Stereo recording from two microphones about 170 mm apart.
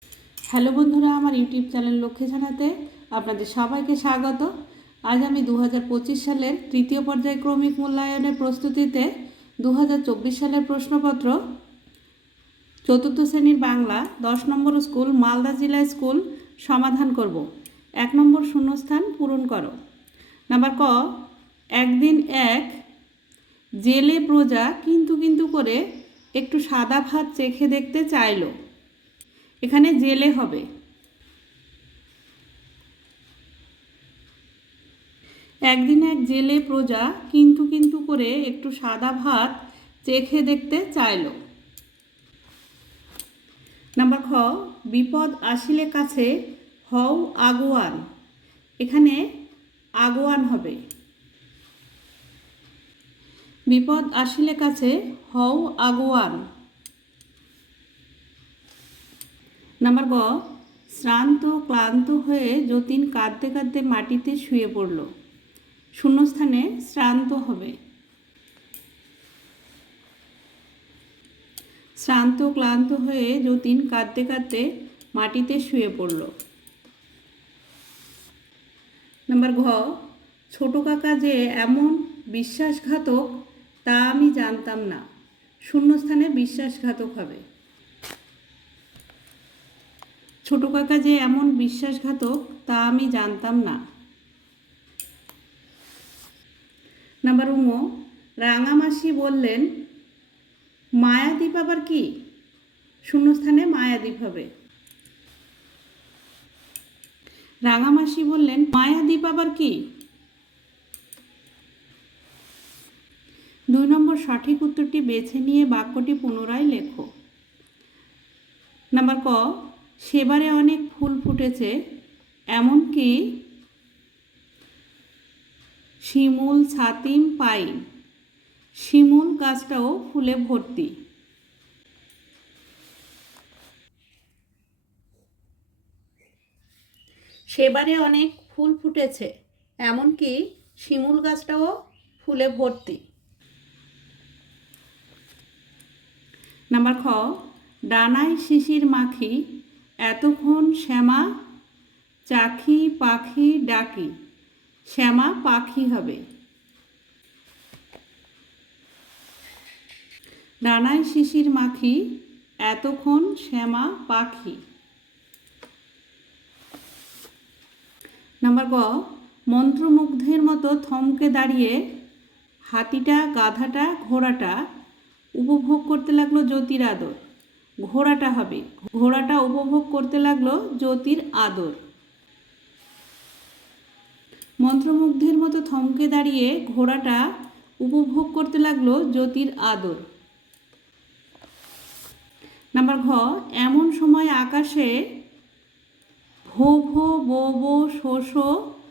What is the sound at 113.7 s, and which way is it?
Speech, 45° right (ahead or behind).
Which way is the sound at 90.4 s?
40° right (ahead or behind).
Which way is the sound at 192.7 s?
40° right (ahead or behind).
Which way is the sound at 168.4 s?
40° right (ahead or behind).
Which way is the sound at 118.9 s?
45° right (ahead or behind).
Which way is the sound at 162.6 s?
35° right (ahead or behind).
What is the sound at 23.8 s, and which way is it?
A woman's voice, 35° right (ahead or behind).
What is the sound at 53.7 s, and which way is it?
A woman's voice, 35° right (ahead or behind).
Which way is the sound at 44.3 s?
45° right (ahead or behind).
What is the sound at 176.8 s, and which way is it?
Speech, 40° right (ahead or behind).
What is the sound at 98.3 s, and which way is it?
A woman's voice, 50° right (ahead or behind).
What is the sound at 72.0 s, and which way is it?
A woman's voice, 40° right (ahead or behind).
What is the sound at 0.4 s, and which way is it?
A woman's voice, 30° right (ahead or behind).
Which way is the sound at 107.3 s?
35° right (ahead or behind).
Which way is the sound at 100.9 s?
50° right (ahead or behind).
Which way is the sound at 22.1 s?
40° right (ahead or behind).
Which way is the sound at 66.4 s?
45° right (ahead or behind).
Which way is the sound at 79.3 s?
50° right (ahead or behind).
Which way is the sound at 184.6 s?
40° right (ahead or behind).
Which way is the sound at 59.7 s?
45° right (ahead or behind).